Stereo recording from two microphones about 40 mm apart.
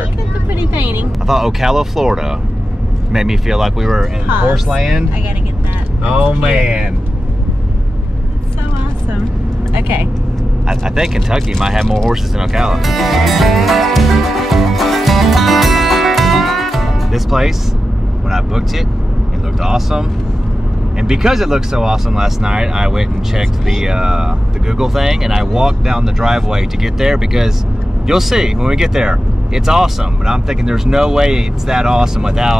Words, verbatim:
I think that's a pretty painting. I thought Ocala, Florida made me feel like we were in Pause. horse land. I gotta get that. That's oh cute. man. That's so awesome. Okay. I, I think Kentucky might have more horses than Ocala. This place, when I booked it, it looked awesome. And because it looked so awesome last night, I went and checked the uh, the Google thing, and I walked down the driveway to get there because you'll see when we get there, it's awesome. But I'm thinking there's no way it's that awesome without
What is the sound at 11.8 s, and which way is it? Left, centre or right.
Speech, centre.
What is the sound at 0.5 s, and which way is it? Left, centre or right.
Vehicle, right.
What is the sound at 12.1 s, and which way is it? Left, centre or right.
Speech, centre.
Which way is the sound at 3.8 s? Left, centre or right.
Centre.